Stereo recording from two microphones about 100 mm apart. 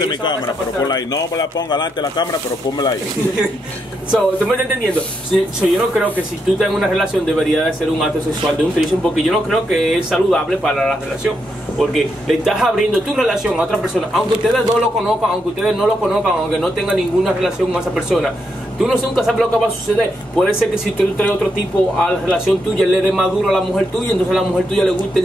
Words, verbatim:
mi cámara, pero ponla ahí. No me la ponga delante de la cámara, pero pónmela ahí. So, ¿tú me estás entendiendo? So, yo no creo que si tú tengas una relación debería de ser un acto sexual de un threesome, porque yo no creo que es saludable para la relación. Porque le estás abriendo tu relación a otra persona, aunque ustedes no lo conozcan, aunque ustedes no lo conozcan, aunque no tengan ninguna relación con esa persona. Tú no nunca sabes lo que va a suceder. Puede ser que si tú traes otro tipo a la relación tuya, le eres maduro a la mujer tuya, entonces a la mujer tuya le guste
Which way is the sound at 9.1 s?
Centre (ahead or behind).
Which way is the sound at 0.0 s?
45° left (ahead or behind).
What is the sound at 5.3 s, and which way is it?
Speech, 5° right (ahead or behind).